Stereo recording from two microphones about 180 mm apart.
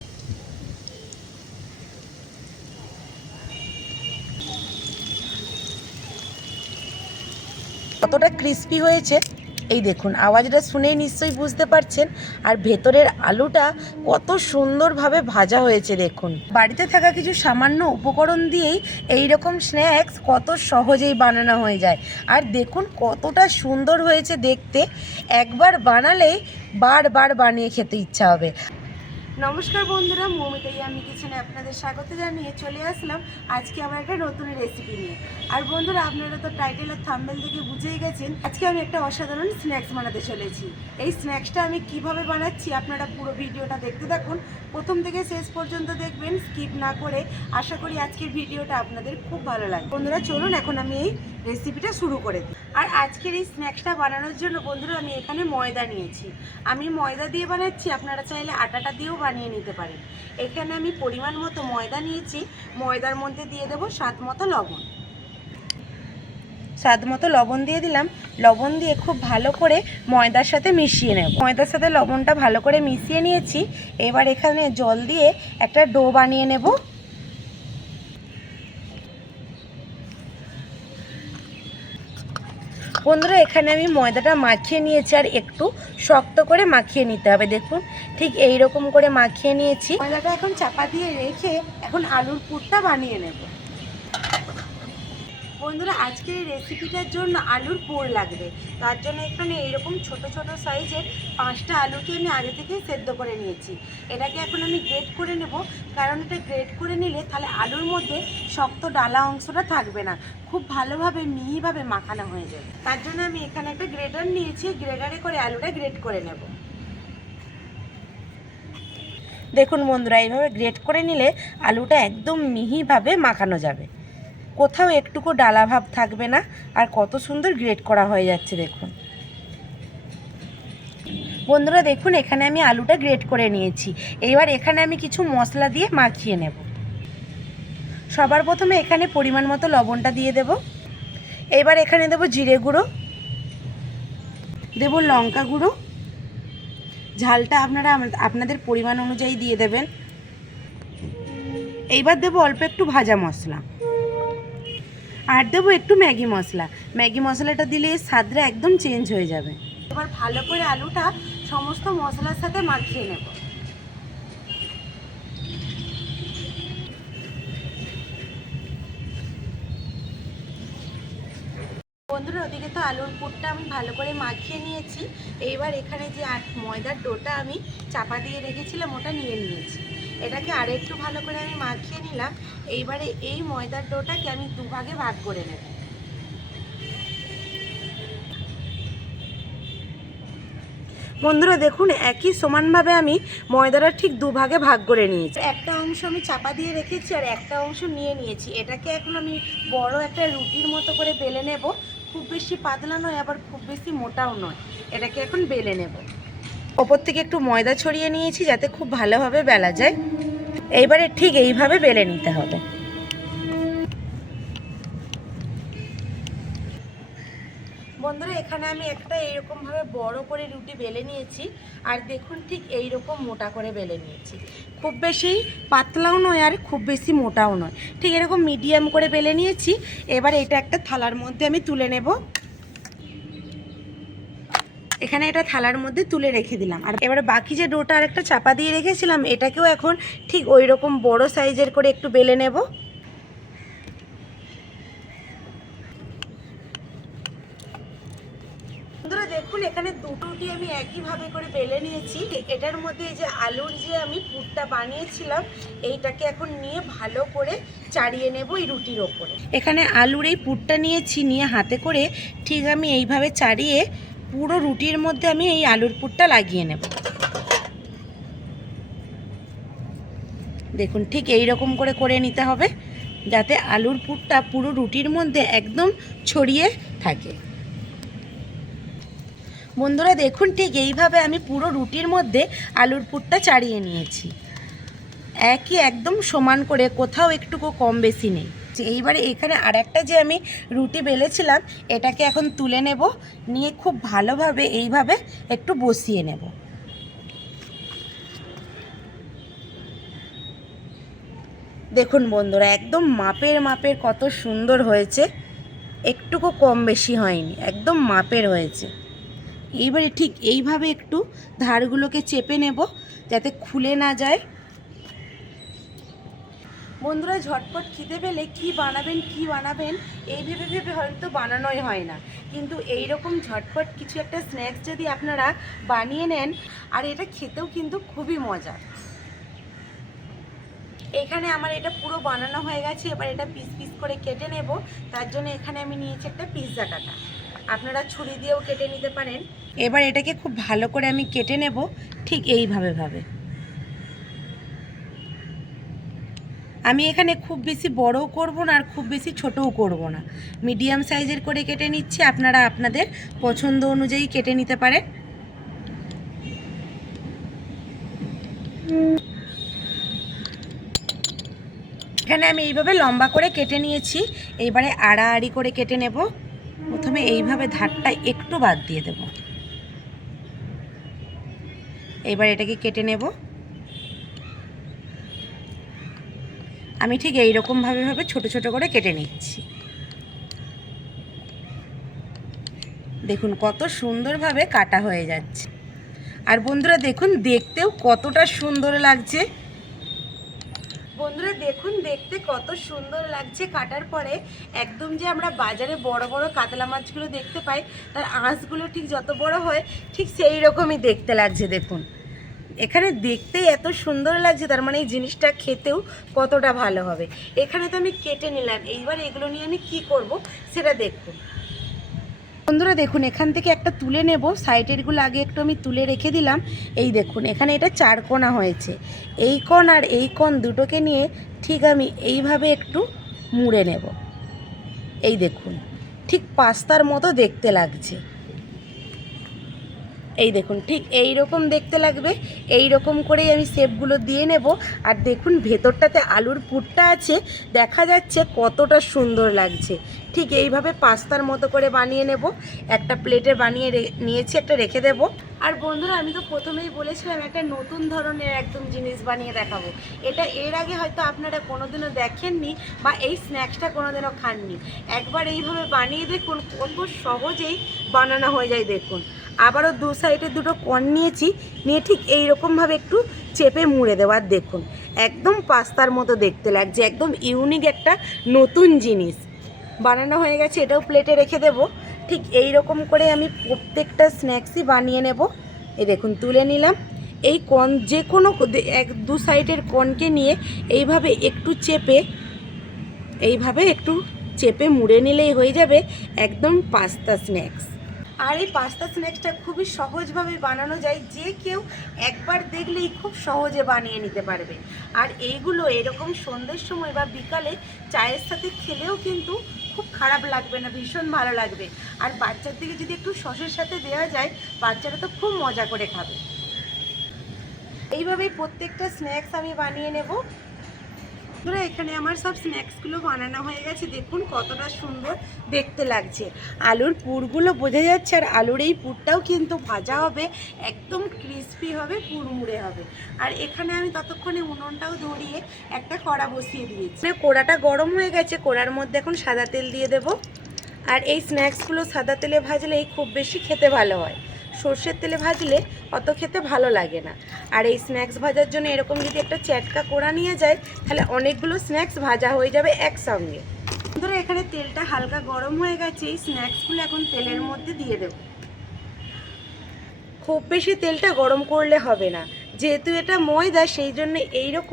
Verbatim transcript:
কতটা ক্রিস্পি হয়েছে এই দেখুন, আওয়াজটা শুনেই নিশ্চয়ই বুঝতে পারছেন। আর ভেতরের আলুটা কত সুন্দরভাবে ভাজা হয়েছে দেখুন। বাড়িতে থাকা কিছু সামান্য উপকরণ দিয়েই এই রকম স্ন্যাক্স কত সহজেই বানানো হয়ে যায়। আর দেখুন কতটা সুন্দর হয়েছে দেখতে, একবার বানালেই বারবার বানিয়ে খেতে ইচ্ছা হবে। নমস্কার বন্ধুরা, মৌমিতা ইয়াম্মি কিচেনে আপনাদের স্বাগত জানিয়ে চলে আসলাম আজকে আমার একটা নতুন রেসিপি নিয়ে। আর বন্ধুরা, আপনারা তো টাইটেল আর থাম্বনেল দেখে বুঝেই গেছেন আজকে আমি একটা অসাধারণ স্ন্যাক্স বানাতে চলেছি। এই স্ন্যাক্সটা আমি কিভাবে বানাচ্ছি আপনারা পুরো ভিডিওটা দেখতে থাকুন, প্রথম থেকে শেষ পর্যন্ত দেখবেন, স্কিপ না করে। আশা করি আজকের ভিডিওটা আপনাদের খুব ভালো লাগবে। বন্ধুরা চলুন এখন আমি এই রেসিপিটা শুরু করে দিই। আর আজকের এই স্ন্যাক্সটা বানানোর জন্য বন্ধুরা আমি এখানে ময়দা নিয়েছি। আমি ময়দা দিয়ে বানাচ্ছি, আপনারা চাইলে আটাটা দিয়েও বানিয়ে নিতে পারেন। এখানে আমি পরিমাণ মতো ময়দা নিয়েছি, ময়দার মধ্যে দিয়ে দেবো স্বাদ মতো লবণ। স্বাদ মতো লবণ দিয়ে দিলাম। লবণ দিয়ে খুব ভালো করে ময়দার সাথে মিশিয়ে নেব। ময়দার সাথে লবণটা ভালো করে মিশিয়ে নিয়েছি। এবার এখানে জল দিয়ে একটা ডো বানিয়ে নেব। বন্ধুরা এখানে আমি ময়দাটা মাখিয়ে নিয়েছি, আর একটু শক্ত করে মাখিয়ে নিতে হবে। দেখুন ঠিক এই রকম করে মাখিয়ে নিয়েছি। ময়দাটা এখন চাপা দিয়ে রেখে এখন আলুর পুরটা বানিয়ে নেব। বন্ধুরা আজকের এই রেসিপিটার জন্য আলুর পুর লাগবে, তার জন্য এখানে এইরকম ছোট ছোট সাইজের পাঁচটা আলুকে আমি আগে থেকেই সেদ্ধ করে নিয়েছি। এটাকে এখন আমি গ্রেট করে নেব, কারণ এটা গ্রেট করে নিলে তাহলে আলুর মধ্যে শক্ত ডালা অংশটা থাকবে না, খুব ভালোভাবে মিহিভাবে মাখানো হয়ে যাবে। তার জন্য আমি এখানে একটা গ্রেটার নিয়েছি, গ্রেটারে করে আলুটা গ্রেট করে নেব। দেখুন বন্ধুরা এইভাবে গ্রেট করে নিলে আলুটা একদম মিহিভাবে মাখানো যাবে, কোথাও একটুকু ডালা ভাব থাকবে না। আর কত সুন্দর গ্রেট করা হয়ে যাচ্ছে দেখুন বন্ধুরা। দেখুন এখানে আমি আলুটা গ্রেট করে নিয়েছি। এবার এখানে আমি কিছু মশলা দিয়ে মাখিয়ে নেব। সবার প্রথমে এখানে পরিমাণ মতো লবণটা দিয়ে দেব। এবার এখানে দেব জিরে গুঁড়ো, দেব লঙ্কা গুঁড়ো, ঝালটা আপনারা আপনাদের পরিমাণ অনুযায়ী দিয়ে দেবেন। এইবার দেব অল্প একটু ভাজা মশলা, আর দেবো একটু ম্যাগি মশলা। ম্যাগি মশলাটা দিলে স্বাদটা একদম চেঞ্জ হয়ে যাবে। এবার ভালো করে আলুটা সমস্ত মশলার সাথে মাখিয়ে নেব। বন্ধুরা ওদিকে তো আলুর পুরটা আমি ভালো করে মাখিয়ে নিয়েছি। এইবার এখানে যে ময়দার ডোটা আমি চাপা দিয়ে রেখেছিলাম ওটা নিয়ে নিয়েছি। এটাকে আর একটু ভালো করে আমি মাখিয়ে নিলাম। এইবারে এই ময়দার ডোটাকে আমি দুভাগে ভাগ করে নেব। বন্ধুরা দেখুন একই সমানভাবে আমি ময়দাটা ঠিক দুভাগে ভাগ করে নিয়েছি। একটা অংশ আমি চাপা দিয়ে রেখেছি আর একটা অংশ নিয়ে নিয়েছি। এটাকে এখন আমি বড় একটা রুটির মতো করে বেলে নেব। খুব বেশি পাতলা নয়, আবার খুব বেশি মোটাও নয়। এটাকে এখন বেলে নেব। ওপর থেকে একটু ময়দা ছড়িয়ে নিয়েছি যাতে খুব ভালোভাবে বেলা যায়। এইবারে ঠিক এইভাবে বেলে নিতে হবে। বন্ধুরা এখানে আমি একটা এইরকমভাবে বড় করে রুটি বেলে নিয়েছি, আর দেখুন ঠিক এইরকম মোটা করে বেলে নিয়েছি। খুব বেশি পাতলাও নয় আর খুব বেশি মোটাও নয়, ঠিক এরকম মিডিয়াম করে বেলে নিয়েছি। এবার এটা একটা থালার মধ্যে আমি তুলে নেব। এখানে এটা থালার মধ্যে তুলে রেখে দিলাম। আর এবারে বাকি যে ডোটা আর একটা চাপা দিয়ে রেখেছিলাম এটাকেও এখন ঠিক ওই রকম বড় সাইজের করে একটু বেলে নেব। বন্ধুরা দেখুন এখানে দুটো রুটি আমি একইভাবে করে বেলে নিয়েছি। এটার মধ্যে এই যে আলুর যে আমি পুরটা বানিয়েছিলাম এইটাকে এখন নিয়ে ভালো করে চাড়িয়ে নেব এই রুটির ওপরে। এখানে আলুর এই পুরটা নিয়েছি, নিয়ে হাতে করে ঠিক আমি এইভাবে চাড়িয়ে পুরো রুটির মধ্যে আমি এই আলুর পুরটা লাগিয়ে নেব। দেখুন ঠিক এই রকম করে করে নিতে হবে যাতে আলুর পুরটা পুরো রুটির মধ্যে একদম ছড়িয়ে থাকে। বন্ধুরা দেখুন ঠিক এইভাবে আমি পুরো রুটির মধ্যে আলুর পুরটা চাড়িয়ে নিয়েছি। একই একদম সমান করে, কোথাও একটুকু কম বেশি নেই। এইবারে এখানে আর একটা যে আমি রুটি বেলেছিলাম এটাকে এখন তুলে নেব, নিয়ে খুব ভালোভাবে এইভাবে একটু বসিয়ে নেব। দেখুন বন্ধুরা, একদম মাপের মাপের কত সুন্দর হয়েছে, একটুকু কম বেশি হয়নি, একদম মাপের হয়েছে। এইবারে ঠিক এইভাবে একটু ধারগুলোকে চেপে নেব যাতে খুলে না যায়। বন্ধুরা, ঝটপট খিদে পেলে কি বানাবেন কি বানাবেন এই ভেবে ভেবে হয়তো বানানোই হয় না, কিন্তু এই রকম ঝটপট কিছু একটা স্ন্যাক্স যদি আপনারা বানিয়ে নেন, আর এটা খেতেও কিন্তু খুবই মজা। এখানে আমার এটা পুরো বানানো হয়ে গেছে, এবার এটা পিস পিস করে কেটে নেব। তার জন্য এখানে আমি নিয়েছি একটা পিৎজা কাটা, আপনারা ছুরি দিয়েও কেটে নিতে পারেন। এবার এটাকে খুব ভালো করে আমি কেটে নেব ঠিক এইভাবে ভাবে। আমি এখানে খুব বেশি বড়ও করব না আর খুব বেশি ছোটও করব না, মিডিয়াম সাইজের করে কেটে নিচ্ছি। আপনারা আপনাদের পছন্দ অনুযায়ী কেটে নিতে পারেন। এখানে আমি এইভাবে লম্বা করে কেটে নিয়েছি, এইবারে আড়াআড়ি করে কেটে নেব। প্রথমে এইভাবে ধারটা একটু বাদ দিয়ে দেব, এইবার এটাকে কেটে নেব। আমি ঠিক এই রকম ভাবে ভাবে ছোট ছোট করে কেটে নিচ্ছি। দেখুন কত সুন্দরভাবে কাটা হয়ে যাচ্ছে। আর বন্ধুরা দেখুন দেখতেও কতটা সুন্দর লাগছে। বন্ধুরা দেখুন দেখতে কত সুন্দর লাগছে কাটার পরে। একদম যে আমরা বাজারে বড় বড় কাতলা মাছগুলো দেখতে পাই, তার আঁশগুলো ঠিক যত বড় হয় ঠিক সেই রকমই দেখতে লাগছে। দেখুন এখানে দেখতেই এত সুন্দর লাগছে, তার মানে এই জিনিসটা খেতেও কতটা ভালো হবে। এখানে তো আমি কেটে নিলাম, এইবার এগুলো নিয়ে আমি কি করব সেটা দেখুন। বন্ধুরা দেখুন এখান থেকে একটা তুলে নেব, সাইডেরগুলো আগে একটু আমি তুলে রেখে দিলাম। এই দেখুন এখানে এটা চার কোণা হয়েছে, এই কোণ আর এই কোণ দুটোকে নিয়ে ঠিক আমি এইভাবে একটু মুড়ে নেব। এই দেখুন ঠিক পাস্তার মতো দেখতে লাগছে। এই দেখুন ঠিক এই রকম দেখতে লাগবে, এই রকম করেই আমি শেপগুলো দিয়ে নেব। আর দেখুন ভেতরটাতে আলুর পুরটা আছে, দেখা যাচ্ছে কতটা সুন্দর লাগছে। ঠিক এইভাবে পাস্তার মতো করে বানিয়ে নেব। একটা প্লেটে বানিয়ে নিয়েছি, একটা রেখে দেব। আর বন্ধুরা আমি তো প্রথমেই বলেছিলাম একটা নতুন ধরনের একদম জিনিস বানিয়ে দেখাবো। এটা এর আগে হয়তো আপনারা কোনোদিনও দেখেননি বা এই স্ন্যাক্সটা কোনোদিনও খাননি। একবার এইভাবে বানিয়ে দেখুন, কত সহজেই বানানো হয়ে যায়। দেখুন আবারও দু সাইডে দুটো কোণ নিয়েছি, নিয়ে ঠিক এই রকমভাবে একটু চেপে মুড়ে দেওয়ার। দেখুন একদম পাস্তার মতো দেখতে লাগছে, একদম ইউনিক একটা নতুন জিনিস বানানো হয়ে গেছে। এটাও প্লেটে রেখে দেব। ঠিক এই রকম করে আমি প্রত্যেকটা স্ন্যাক্সই বানিয়ে নেব। এই দেখুন তুলে নিলাম। এই কোণ যে কোনো এক দু সাইডের কোণকে নিয়ে এইভাবে একটু চেপে এইভাবে একটু চেপে মুড়ে নিলেই হয়ে যাবে একদম পাস্তা স্ন্যাক্স। আর এই পাস্তা স্ন্যাক্সটা খুবই সহজভাবে বানানো যায়, যে কেউ একবার দেখলেই খুব সহজে বানিয়ে নিতে পারবে। আর এইগুলো এরকম সন্ধ্যের সময় বা বিকালে চায়ের সাথে খেলেও কিন্তু খুব খারাপ লাগবে না, ভীষণ ভালো লাগবে। আর বাচ্চার দিকে যদি একটু সসের সাথে দেওয়া যায়, বাচ্চারা তো খুব মজা করে খাবে। এইভাবেই প্রত্যেকটা স্ন্যাক্স আমি বানিয়ে নেব। ধরো এখানে আমার সব স্ন্যাক্সগুলো বানানো হয়ে গেছে। দেখুন কতটা সুন্দর দেখতে লাগছে। আলুর পুরগুলো বোঝা যাচ্ছে, আর আলুর এই পুরটাও কিন্তু ভাজা হবে, একদম ক্রিস্পি হবে, পুরমুড়ে হবে। আর এখানে আমি ততক্ষণে উনুনটাও ধরিয়ে একটা কড়া বসিয়ে দিয়েছি। কড়াটা গরম হয়ে গেছে, কড়ার মধ্যে এখন সাদা তেল দিয়ে দেব। আর এই স্ন্যাক্সগুলো সাদা তেলে ভাজলেই খুব বেশি খেতে ভালো হয়, সর্ষের তেলে ভাজলে অত খেতে ভালো লাগে না। আর এই স্ন্যাক্স ভাজার জন্য এরকম যদি একটা চ্যাটকা কোড়া নিয়ে যায়, তাহলে অনেকগুলো স্ন্যাক্স ভাজা হয়ে যাবে একসঙ্গে। ধরো এখানে তেলটা হালকা গরম হয়ে গেছে, এই স্ন্যাক্সগুলো এখন তেলের মধ্যে দিয়ে দেব। খুব বেশি তেলটা গরম করলে হবে না, যেহেতু এটা ময়দা সেই জন্য এইরকম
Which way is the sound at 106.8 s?
10° left (ahead or behind).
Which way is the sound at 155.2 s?
10° left (ahead or behind).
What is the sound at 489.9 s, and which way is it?
Speech, 15° left (ahead or behind).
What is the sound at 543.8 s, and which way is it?
Speech, 15° left (ahead or behind).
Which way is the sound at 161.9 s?
10° left (ahead or behind).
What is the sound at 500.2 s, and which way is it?
A woman's voice, 15° left (ahead or behind).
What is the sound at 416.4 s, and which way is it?
A woman's voice, 15° left (ahead or behind).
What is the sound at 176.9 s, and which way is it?
A woman's voice, 5° left (ahead or behind).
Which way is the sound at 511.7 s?
5° left (ahead or behind).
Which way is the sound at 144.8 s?
20° left (ahead or behind).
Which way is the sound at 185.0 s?
10° left (ahead or behind).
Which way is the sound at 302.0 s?
20° left (ahead or behind).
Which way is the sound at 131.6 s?
10° left (ahead or behind).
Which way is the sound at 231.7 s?
10° left (ahead or behind).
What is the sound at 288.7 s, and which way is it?
A woman's voice, 15° left (ahead or behind).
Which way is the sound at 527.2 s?
10° right (ahead or behind).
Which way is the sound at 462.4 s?
15° left (ahead or behind).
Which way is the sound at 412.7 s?
15° left (ahead or behind).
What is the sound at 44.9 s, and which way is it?
A woman's voice, 10° left (ahead or behind).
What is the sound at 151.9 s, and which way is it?
A woman's voice, 10° left (ahead or behind).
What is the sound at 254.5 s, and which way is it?
A woman's voice, 5° left (ahead or behind).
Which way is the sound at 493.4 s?
15° left (ahead or behind).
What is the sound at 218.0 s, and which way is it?
A man's voice, 10° left (ahead or behind).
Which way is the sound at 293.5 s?
20° left (ahead or behind).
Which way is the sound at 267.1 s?
20° right (ahead or behind).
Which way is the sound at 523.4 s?
10° left (ahead or behind).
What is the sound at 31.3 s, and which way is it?
A woman's voice, 10° left (ahead or behind).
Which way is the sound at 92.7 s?
15° left (ahead or behind).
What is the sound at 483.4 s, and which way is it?
Speech, 30° left (ahead or behind).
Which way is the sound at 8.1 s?
20° left (ahead or behind).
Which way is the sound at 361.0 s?
35° left (ahead or behind).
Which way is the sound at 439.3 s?
25° left (ahead or behind).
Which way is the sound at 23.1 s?
15° left (ahead or behind).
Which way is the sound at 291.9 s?
30° left (ahead or behind).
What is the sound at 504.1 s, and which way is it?
Speech, 10° left (ahead or behind).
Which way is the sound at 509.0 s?
15° left (ahead or behind).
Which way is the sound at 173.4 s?
5° left (ahead or behind).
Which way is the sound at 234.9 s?
Centre (ahead or behind).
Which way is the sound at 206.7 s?
Centre (ahead or behind).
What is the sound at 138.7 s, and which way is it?
A woman's voice, 10° left (ahead or behind).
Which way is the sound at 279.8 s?
5° left (ahead or behind).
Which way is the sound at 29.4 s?
10° left (ahead or behind).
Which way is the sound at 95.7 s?
15° left (ahead or behind).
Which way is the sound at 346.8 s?
5° left (ahead or behind).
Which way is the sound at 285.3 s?
5° left (ahead or behind).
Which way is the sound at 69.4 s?
10° left (ahead or behind).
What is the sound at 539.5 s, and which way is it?
Speech, 10° right (ahead or behind).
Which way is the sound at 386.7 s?
Centre (ahead or behind).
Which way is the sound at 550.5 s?
5° right (ahead or behind).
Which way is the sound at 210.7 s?
10° left (ahead or behind).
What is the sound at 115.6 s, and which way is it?
A woman's voice, 10° left (ahead or behind).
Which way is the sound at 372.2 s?
Centre (ahead or behind).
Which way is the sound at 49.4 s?
10° left (ahead or behind).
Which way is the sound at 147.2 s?
20° left (ahead or behind).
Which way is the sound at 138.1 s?
10° left (ahead or behind).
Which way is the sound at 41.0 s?
10° left (ahead or behind).